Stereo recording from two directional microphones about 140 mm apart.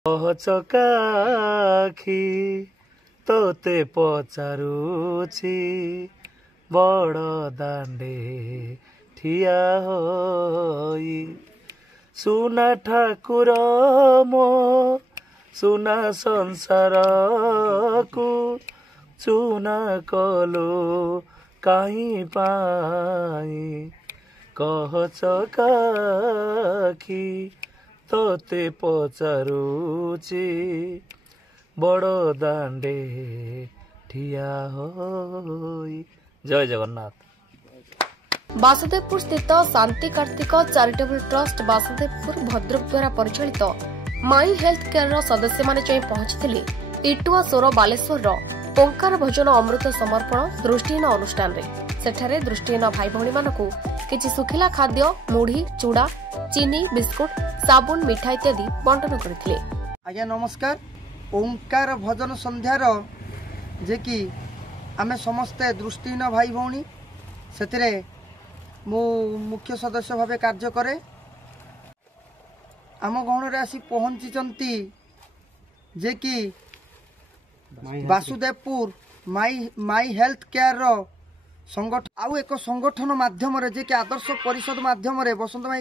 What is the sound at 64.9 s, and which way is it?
Speech, centre (ahead or behind).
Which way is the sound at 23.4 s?
5° right (ahead or behind).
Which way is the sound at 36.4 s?
20° right (ahead or behind).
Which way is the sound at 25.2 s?
25° right (ahead or behind).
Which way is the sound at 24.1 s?
25° right (ahead or behind).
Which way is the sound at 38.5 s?
30° right (ahead or behind).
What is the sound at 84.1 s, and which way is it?
Speech, 35° right (ahead or behind).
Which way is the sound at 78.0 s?
5° right (ahead or behind).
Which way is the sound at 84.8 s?
5° right (ahead or behind).